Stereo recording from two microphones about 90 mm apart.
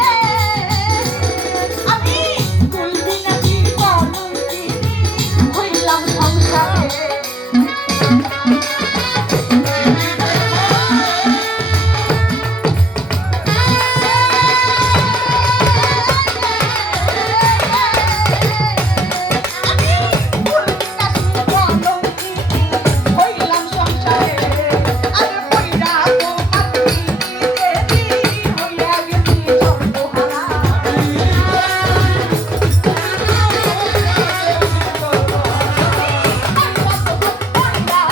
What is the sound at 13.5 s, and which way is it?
Music, 15° left (ahead or behind).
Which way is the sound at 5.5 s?
60° left (ahead or behind).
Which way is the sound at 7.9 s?
5° left (ahead or behind).